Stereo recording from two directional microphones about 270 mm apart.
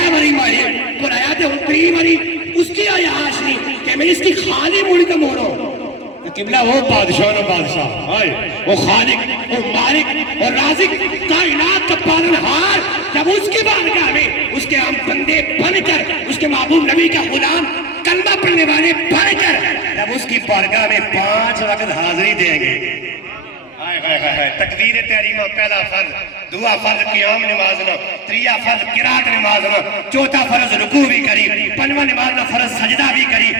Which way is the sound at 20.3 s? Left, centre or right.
Left.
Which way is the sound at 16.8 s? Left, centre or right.
Left.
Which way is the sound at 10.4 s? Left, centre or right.
Left.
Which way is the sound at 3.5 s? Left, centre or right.
Left.